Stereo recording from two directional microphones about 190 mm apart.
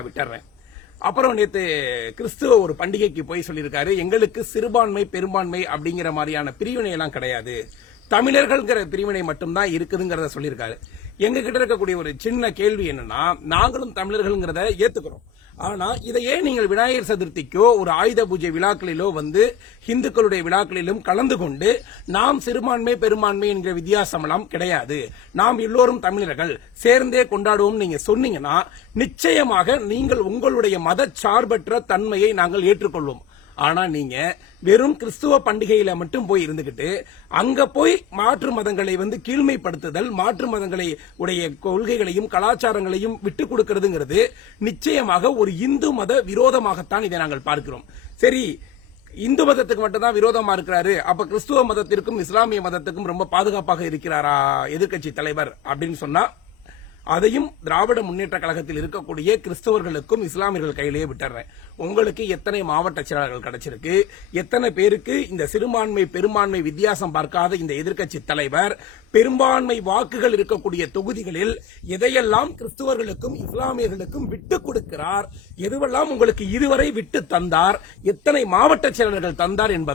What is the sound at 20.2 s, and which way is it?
Speech, 15° left (ahead or behind).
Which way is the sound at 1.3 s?
15° left (ahead or behind).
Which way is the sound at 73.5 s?
15° left (ahead or behind).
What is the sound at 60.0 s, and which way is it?
Speech, 15° left (ahead or behind).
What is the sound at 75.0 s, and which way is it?
Speech, 15° left (ahead or behind).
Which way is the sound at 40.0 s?
15° left (ahead or behind).